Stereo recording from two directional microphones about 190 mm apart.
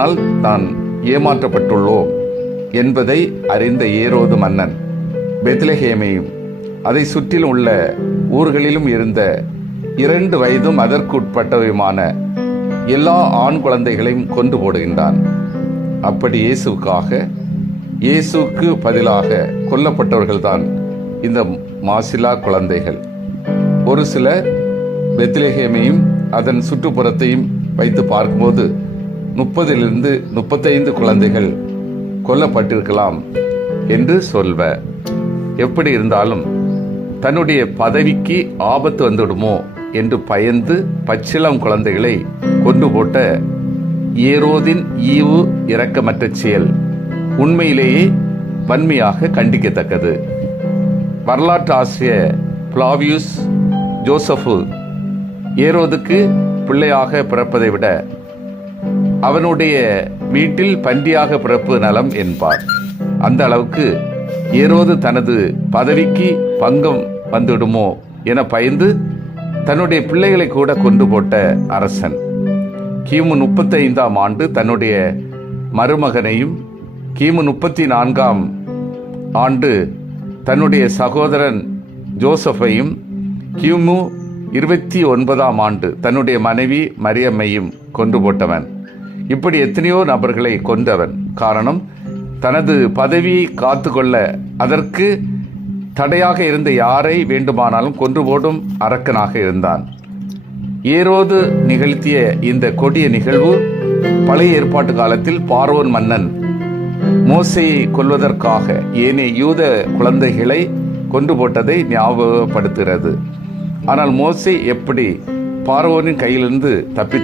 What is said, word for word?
தான் ஏமாற்றப்பட்டுள்ளோம் என்பதை அறிந்த ஏரோது மன்னன் பெத்லகேமையும் அதை சுற்றிலும் உள்ள ஊர்களிலும் இருந்த இரண்டு வயதும் அதற்குட்பட்டவையுமான எல்லா ஆண் குழந்தைகளையும் கொண்டு போடுகின்றான். அப்படி இயேசுக்காக இயேசுக்கு பதிலாக கொல்லப்பட்டவர்கள்தான் இந்த மாசிலா குழந்தைகள். ஒரு சிலர் பெத்லகேமையும் அதன் சுற்றுப்புறத்தையும் வைத்து பார்க்கும்போது முப்பதிலிருந்து முப்பத்தைந்து குழந்தைகள் கொல்லப்பட்டிருக்கலாம் என்று சொல்வ. எப்படி இருந்தாலும் தன்னுடைய பதவிக்கு ஆபத்து வந்துவிடுமோ என்று பயந்து பச்சிளம் குழந்தைகளை கொண்டு போட்ட ஏரோதின் ஈவு இரக்கமற்ற செயல் உண்மையிலேயே வன்மையாக கண்டிக்கத்தக்கது. வரலாற்று ஆசிரியர் பிளாவியஸ் ஜோசப்பு ஏரோதுக்கு பிள்ளையாக பிறப்பதை விட அவனுடைய வீட்டில் பன்றியாக பிறப்பு நலம் என்பார். அந்த அளவுக்கு ஏரோது தனது பதவிக்கு பங்கம் வந்துவிடுமோ என பயந்து தன்னுடைய பிள்ளைகளை கூட கொண்டு போட்ட அரசன். கிமு முப்பத்தி ஐந்தாம் ஆண்டு தன்னுடைய மருமகனையும் கிமு முப்பத்தி நான்காம் ஆண்டு தன்னுடைய சகோதரன் ஜோசப்பையும் கிமு இருபத்தி ஒன்பதாம் ஆண்டு தன்னுடைய மனைவி மரியம்மையும் கொண்டு போட்டவன். இப்படி எத்தனையோ நபர்களை கொண்டவன். காரணம், தனது பதவியை காத்து கொள்ள அதற்கு தடையாக இருந்த யாரை வேண்டுமானாலும் கொன்று போடும் அரக்கனாக இருந்தான். ஏரோது நிகழ்த்திய இந்த கொடிய நிகழ்வு பழைய ஏற்பாட்டு காலத்தில் பார்வோன் மன்னன் மோசேயை கொல்வதற்காக ஏனைய யூத குழந்தைகளை கொண்டு போட்டதை ஞாபகப்படுத்துகிறது. ஆனால் மோசே எப்படி பார்வோனின் கையிலிருந்து தப்பி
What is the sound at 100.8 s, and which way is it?
Speech, 10° right (ahead or behind).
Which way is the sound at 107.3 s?
15° right (ahead or behind).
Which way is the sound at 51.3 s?
10° right (ahead or behind).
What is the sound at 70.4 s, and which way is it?
A man's voice, 10° right (ahead or behind).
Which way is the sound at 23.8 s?
15° right (ahead or behind).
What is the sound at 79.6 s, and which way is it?
A man's voice, 10° right (ahead or behind).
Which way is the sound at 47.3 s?
Centre (ahead or behind).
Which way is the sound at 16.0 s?
20° right (ahead or behind).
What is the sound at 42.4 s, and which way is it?
Music, 10° left (ahead or behind).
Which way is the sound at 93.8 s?
10° right (ahead or behind).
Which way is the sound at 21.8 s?
15° right (ahead or behind).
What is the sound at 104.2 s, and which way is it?
Speech, 15° right (ahead or behind).